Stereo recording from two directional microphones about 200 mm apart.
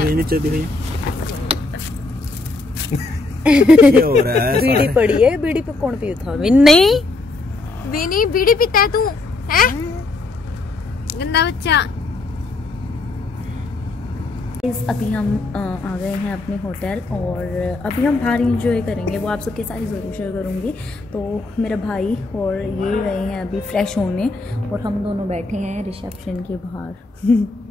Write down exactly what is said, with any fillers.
नीचे दिखाइए। क्या हो रहा है? बीड़ी पड़ी है, बीड़ी पे कौन पी था? नहीं विनी, बीड़ी पीता है तू? है गंदा बच्चा। अभी हम आ गए हैं अपने होटल और अभी हम बाहर इंजॉय करेंगे, वो आप सबके साथ ज़रूर शेयर करूँगी। तो मेरा भाई और ये गए हैं अभी फ्रेश होने और हम दोनों बैठे हैं रिसेप्शन के बाहर।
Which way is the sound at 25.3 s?
35° right (ahead or behind).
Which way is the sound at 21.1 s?
5° left (ahead or behind).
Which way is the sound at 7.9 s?
45° left (ahead or behind).